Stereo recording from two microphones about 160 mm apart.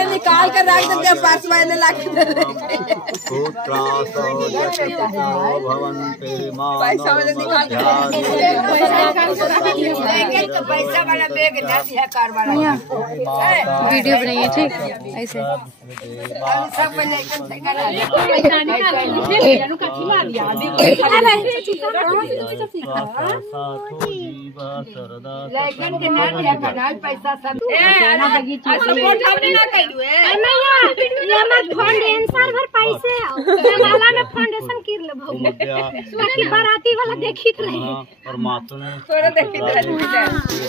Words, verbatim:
निकाल कर रख देते पर्स वाले लाके दे पैसा वाले निकाल के पैसा वाला बैग नहीं है कार वाला वीडियो बनाइए ठीक ऐसे सब पैसा निकाल काठी मार दिया लेकिन के ना दिया कनाल पैसा सब ए सपोर्ट हमने ना कइलु ए मैया ये मत फाउंडेशन भर पैसे जमाला में फाउंडेशन किर ले भौ बाकी बाराती वाला देखित रहे और मातो ने तोरा देखित रहे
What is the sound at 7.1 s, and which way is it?
Speech, 50° left (ahead or behind).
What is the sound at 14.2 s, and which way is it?
Speech, 5° right (ahead or behind).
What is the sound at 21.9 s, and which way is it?
A woman's voice, 50° right (ahead or behind).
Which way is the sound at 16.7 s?
25° right (ahead or behind).